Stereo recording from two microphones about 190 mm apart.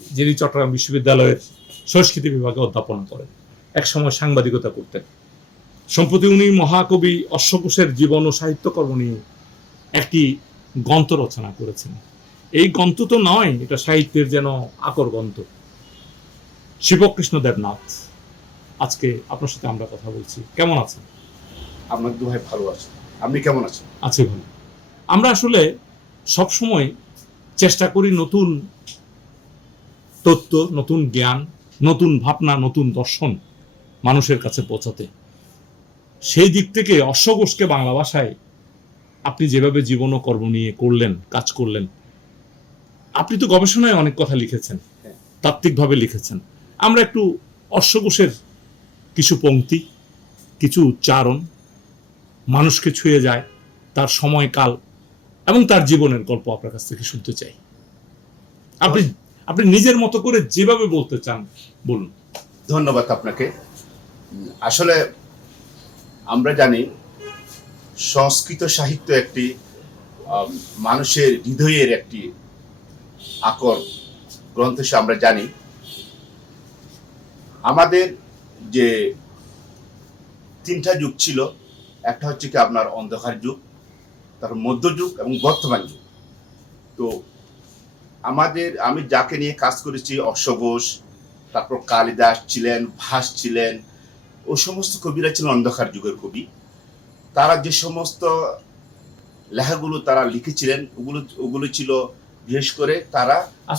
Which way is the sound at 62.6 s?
5° right (ahead or behind).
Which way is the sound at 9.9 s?
30° left (ahead or behind).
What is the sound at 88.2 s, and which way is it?
Speech, 5° right (ahead or behind).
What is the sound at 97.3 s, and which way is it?
Speech, 5° right (ahead or behind).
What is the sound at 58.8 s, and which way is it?
Speech, 40° left (ahead or behind).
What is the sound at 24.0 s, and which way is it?
Speech, 35° left (ahead or behind).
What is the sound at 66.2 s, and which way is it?
Speech, 5° right (ahead or behind).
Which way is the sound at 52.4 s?
45° left (ahead or behind).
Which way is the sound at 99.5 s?
5° right (ahead or behind).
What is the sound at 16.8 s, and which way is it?
A man's voice, 35° left (ahead or behind).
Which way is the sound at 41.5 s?
35° left (ahead or behind).